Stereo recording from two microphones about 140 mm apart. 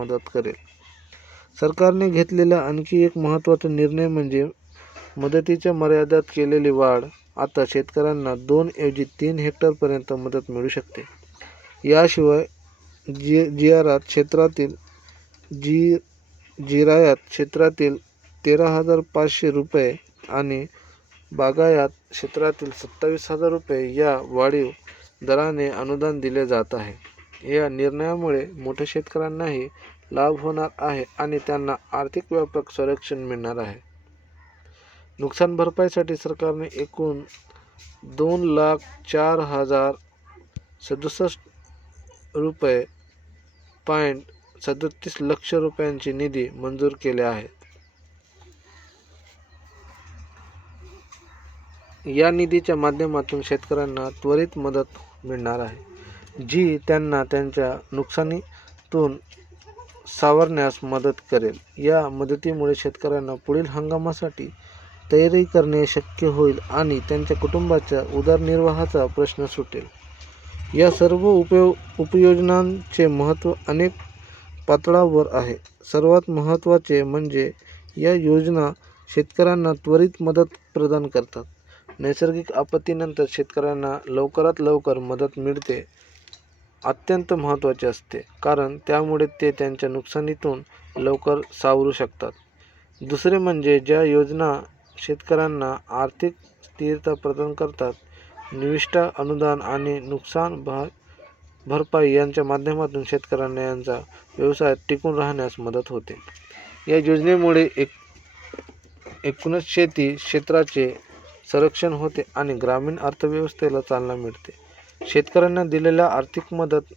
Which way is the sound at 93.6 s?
15° right (ahead or behind).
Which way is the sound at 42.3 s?
5° left (ahead or behind).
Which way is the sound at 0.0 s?
25° right (ahead or behind).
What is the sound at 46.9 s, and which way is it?
Speech, centre (ahead or behind).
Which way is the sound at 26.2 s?
10° right (ahead or behind).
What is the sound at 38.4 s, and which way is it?
Speech, centre (ahead or behind).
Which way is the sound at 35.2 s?
Centre (ahead or behind).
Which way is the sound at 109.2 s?
5° right (ahead or behind).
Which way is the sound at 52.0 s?
5° right (ahead or behind).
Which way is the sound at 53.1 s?
10° left (ahead or behind).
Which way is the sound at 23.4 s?
25° right (ahead or behind).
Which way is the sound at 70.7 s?
15° right (ahead or behind).